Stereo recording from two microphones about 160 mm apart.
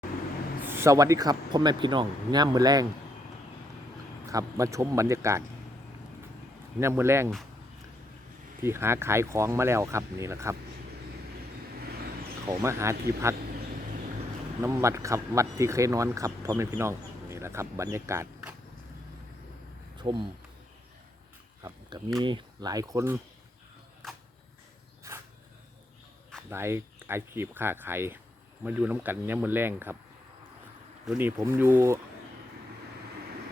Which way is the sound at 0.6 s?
15° right (ahead or behind).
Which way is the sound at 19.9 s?
30° right (ahead or behind).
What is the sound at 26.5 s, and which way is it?
Speech, 15° right (ahead or behind).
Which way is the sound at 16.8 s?
15° right (ahead or behind).